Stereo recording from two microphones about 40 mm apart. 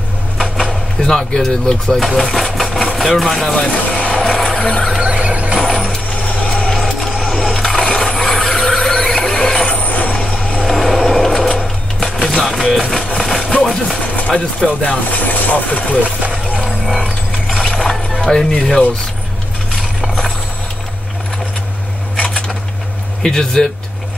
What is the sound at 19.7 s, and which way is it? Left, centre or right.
Mechanisms, centre.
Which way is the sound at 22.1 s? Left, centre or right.
Left.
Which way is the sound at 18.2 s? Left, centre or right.
Centre.